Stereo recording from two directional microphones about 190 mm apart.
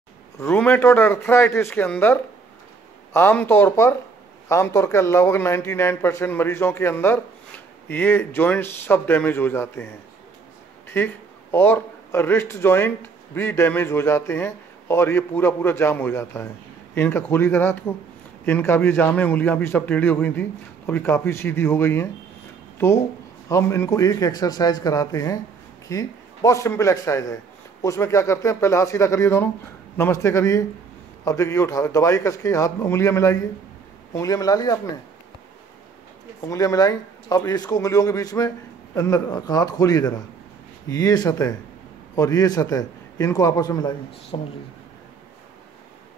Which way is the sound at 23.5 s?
15° left (ahead or behind).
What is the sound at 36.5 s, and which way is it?
Speech, 20° left (ahead or behind).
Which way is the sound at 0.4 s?
15° left (ahead or behind).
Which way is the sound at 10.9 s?
15° left (ahead or behind).